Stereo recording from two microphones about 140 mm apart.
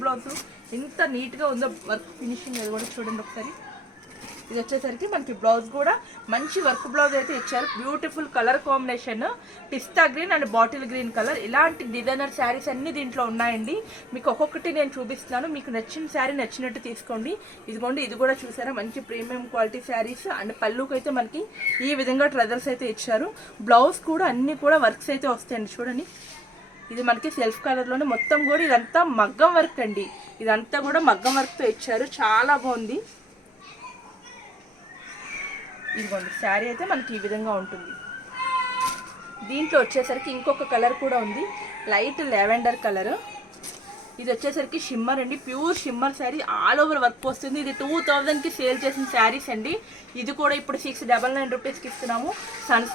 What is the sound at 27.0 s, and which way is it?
A woman's voice, 10° left (ahead or behind).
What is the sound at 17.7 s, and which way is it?
Speech, 20° left (ahead or behind).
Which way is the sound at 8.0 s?
5° left (ahead or behind).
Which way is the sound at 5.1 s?
35° right (ahead or behind).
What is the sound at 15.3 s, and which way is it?
A woman's voice, 5° right (ahead or behind).